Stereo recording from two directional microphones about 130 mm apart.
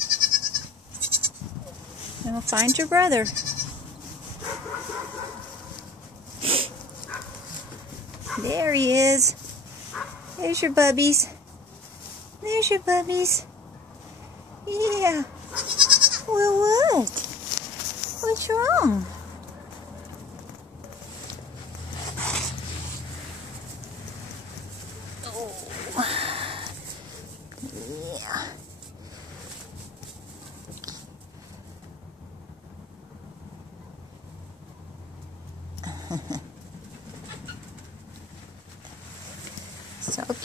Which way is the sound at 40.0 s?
30° right (ahead or behind).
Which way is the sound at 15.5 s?
10° right (ahead or behind).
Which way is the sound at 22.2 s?
5° left (ahead or behind).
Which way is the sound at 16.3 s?
25° right (ahead or behind).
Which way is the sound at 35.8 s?
30° right (ahead or behind).